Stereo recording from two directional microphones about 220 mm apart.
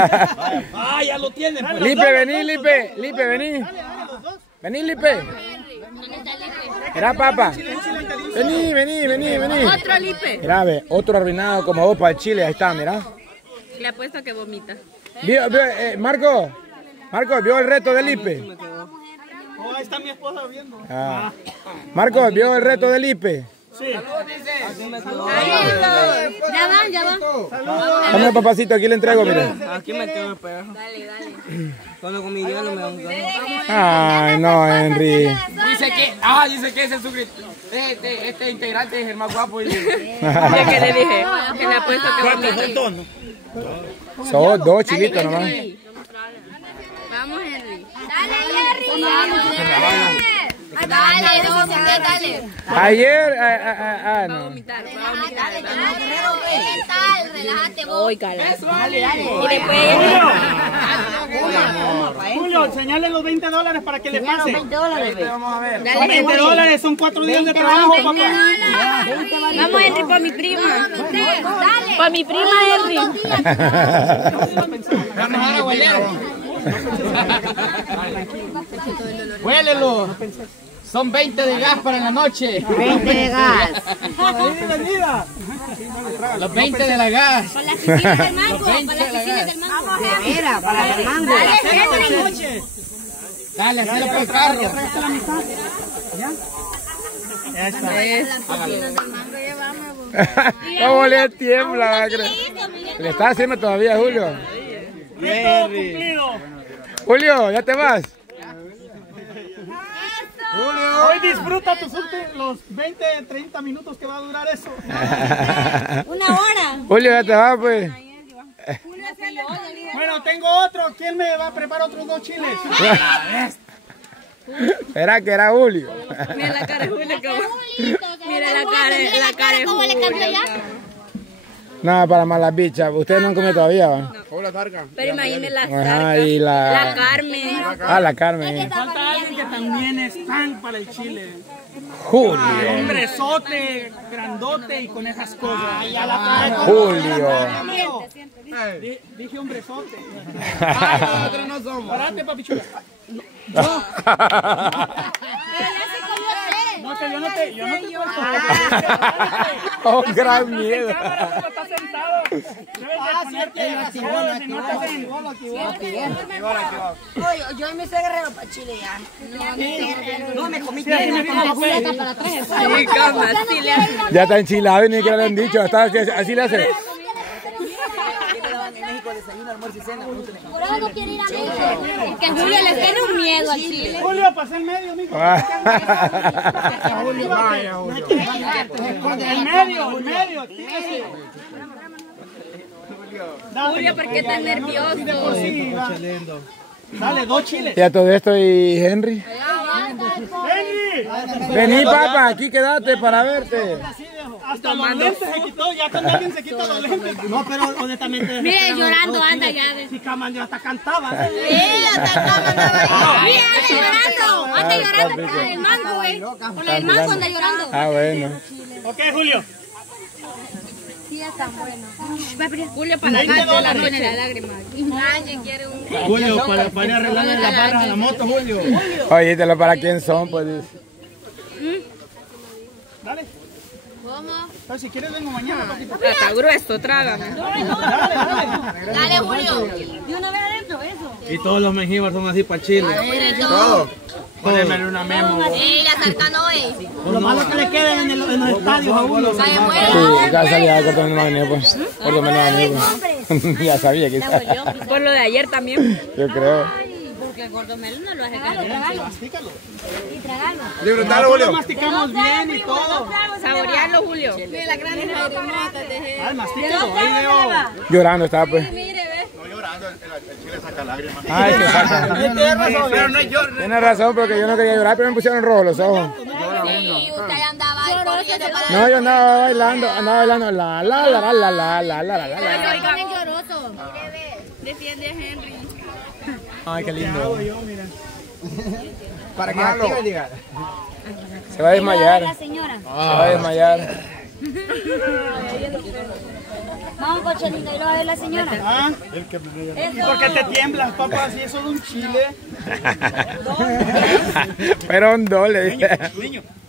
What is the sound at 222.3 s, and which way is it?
Speech, 40° left (ahead or behind).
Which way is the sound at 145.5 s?
20° left (ahead or behind).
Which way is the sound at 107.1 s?
Centre (ahead or behind).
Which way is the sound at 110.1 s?
50° right (ahead or behind).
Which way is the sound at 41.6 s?
45° left (ahead or behind).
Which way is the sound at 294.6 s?
35° left (ahead or behind).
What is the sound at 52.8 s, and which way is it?
Speech, 5° right (ahead or behind).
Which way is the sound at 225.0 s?
45° right (ahead or behind).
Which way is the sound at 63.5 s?
25° right (ahead or behind).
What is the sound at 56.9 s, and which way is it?
A child's voice, 50° right (ahead or behind).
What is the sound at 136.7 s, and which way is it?
Speech, 45° left (ahead or behind).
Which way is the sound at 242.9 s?
55° right (ahead or behind).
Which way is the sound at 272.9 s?
15° right (ahead or behind).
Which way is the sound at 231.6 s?
50° left (ahead or behind).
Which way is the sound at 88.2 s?
35° left (ahead or behind).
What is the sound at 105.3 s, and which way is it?
A man's voice, 30° left (ahead or behind).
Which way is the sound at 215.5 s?
35° left (ahead or behind).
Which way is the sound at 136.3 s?
15° right (ahead or behind).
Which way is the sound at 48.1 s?
45° right (ahead or behind).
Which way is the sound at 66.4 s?
30° right (ahead or behind).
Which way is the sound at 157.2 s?
Centre (ahead or behind).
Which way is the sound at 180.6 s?
20° left (ahead or behind).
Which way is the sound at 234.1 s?
55° right (ahead or behind).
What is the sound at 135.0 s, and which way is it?
A woman's voice, 40° left (ahead or behind).